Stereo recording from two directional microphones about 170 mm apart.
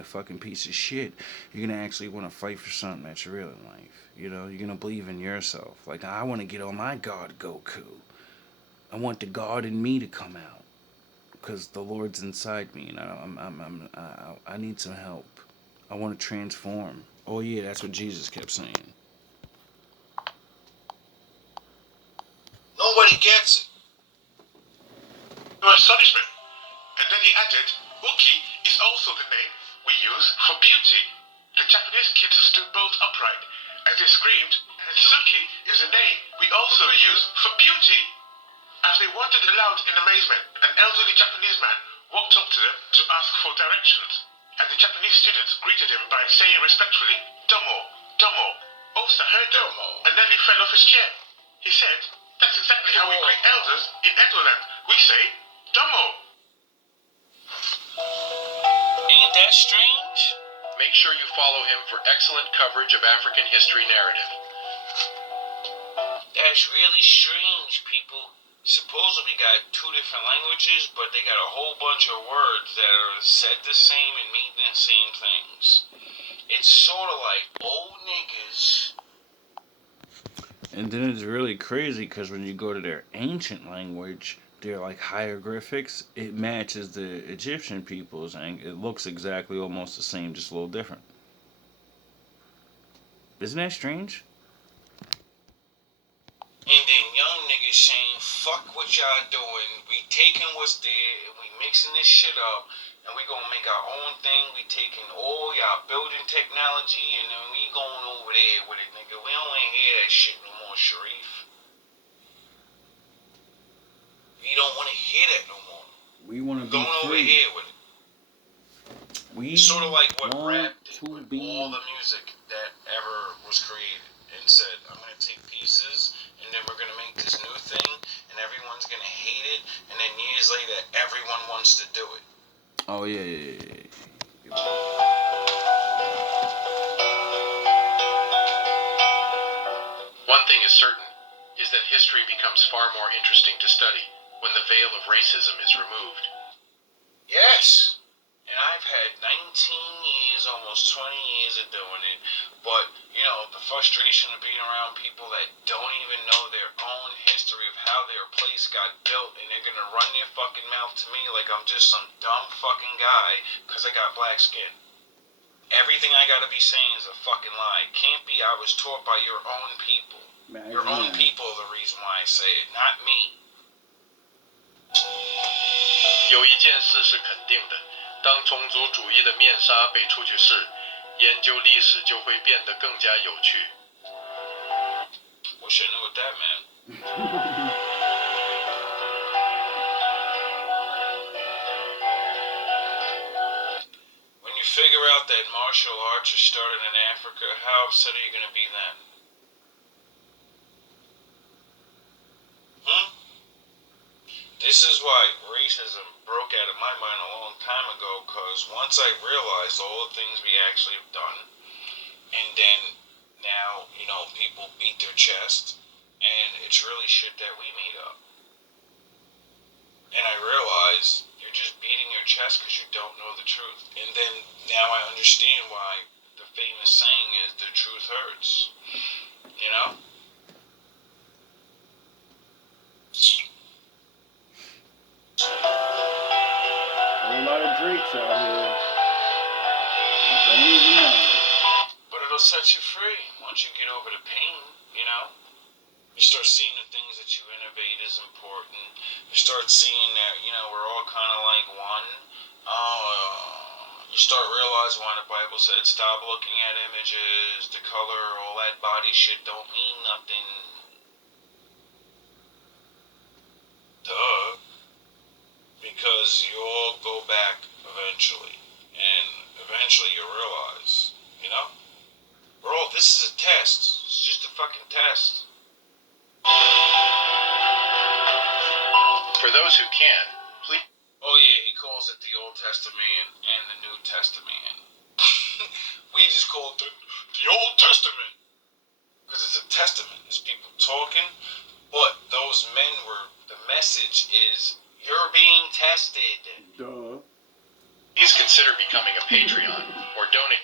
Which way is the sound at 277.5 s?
40° left (ahead or behind).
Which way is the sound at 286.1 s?
45° left (ahead or behind).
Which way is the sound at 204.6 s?
45° left (ahead or behind).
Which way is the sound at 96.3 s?
40° left (ahead or behind).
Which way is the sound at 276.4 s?
40° left (ahead or behind).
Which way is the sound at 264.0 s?
40° left (ahead or behind).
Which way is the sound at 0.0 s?
10° right (ahead or behind).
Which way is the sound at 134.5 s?
45° left (ahead or behind).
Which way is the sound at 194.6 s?
40° left (ahead or behind).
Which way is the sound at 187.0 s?
40° left (ahead or behind).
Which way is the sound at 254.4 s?
40° left (ahead or behind).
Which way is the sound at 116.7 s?
40° left (ahead or behind).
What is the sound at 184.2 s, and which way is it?
Music, 35° left (ahead or behind).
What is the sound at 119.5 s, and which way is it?
Speech, 45° left (ahead or behind).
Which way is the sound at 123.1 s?
10° left (ahead or behind).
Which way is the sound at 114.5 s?
40° left (ahead or behind).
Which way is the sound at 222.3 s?
45° left (ahead or behind).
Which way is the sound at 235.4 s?
40° left (ahead or behind).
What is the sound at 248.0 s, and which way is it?
Speech, 40° left (ahead or behind).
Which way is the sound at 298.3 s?
45° left (ahead or behind).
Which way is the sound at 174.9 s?
45° left (ahead or behind).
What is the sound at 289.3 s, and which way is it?
A man's voice, 45° left (ahead or behind).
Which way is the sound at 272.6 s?
40° left (ahead or behind).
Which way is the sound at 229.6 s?
40° left (ahead or behind).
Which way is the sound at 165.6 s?
40° left (ahead or behind).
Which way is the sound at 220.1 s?
40° left (ahead or behind).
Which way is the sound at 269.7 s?
40° left (ahead or behind).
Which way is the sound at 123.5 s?
35° left (ahead or behind).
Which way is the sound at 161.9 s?
40° left (ahead or behind).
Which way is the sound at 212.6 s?
40° left (ahead or behind).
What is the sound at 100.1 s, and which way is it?
A man's voice, 45° left (ahead or behind).